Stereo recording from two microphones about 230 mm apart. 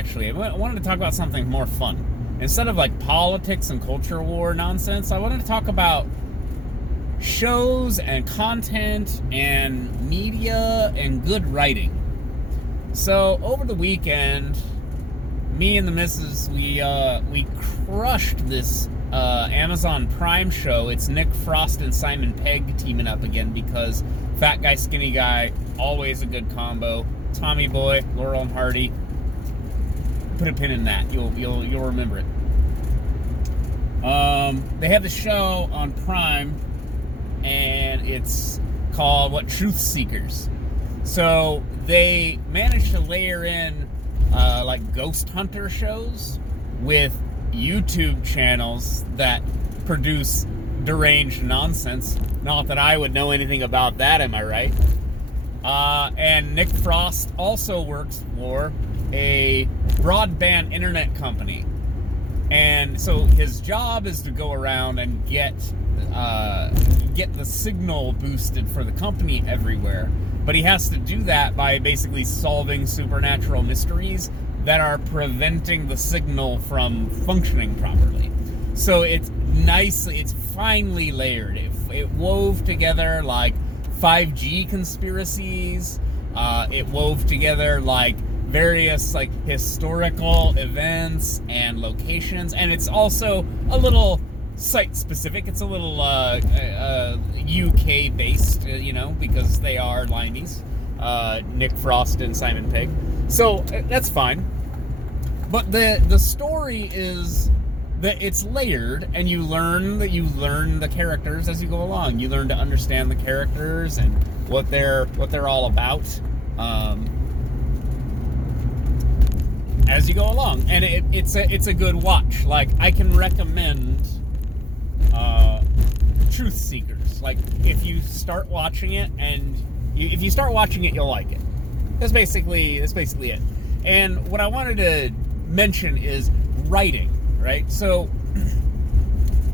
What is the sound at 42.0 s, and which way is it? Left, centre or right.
Speech, centre.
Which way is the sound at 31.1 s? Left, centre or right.
Centre.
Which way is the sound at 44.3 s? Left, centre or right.
Centre.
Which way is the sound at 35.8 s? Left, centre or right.
Right.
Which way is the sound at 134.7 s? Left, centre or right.
Centre.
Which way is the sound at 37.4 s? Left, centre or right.
Centre.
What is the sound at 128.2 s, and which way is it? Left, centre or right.
Speech, centre.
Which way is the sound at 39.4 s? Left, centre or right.
Centre.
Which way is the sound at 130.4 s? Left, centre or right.
Right.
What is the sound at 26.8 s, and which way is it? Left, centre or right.
Speech, centre.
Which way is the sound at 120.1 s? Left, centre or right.
Centre.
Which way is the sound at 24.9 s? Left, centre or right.
Centre.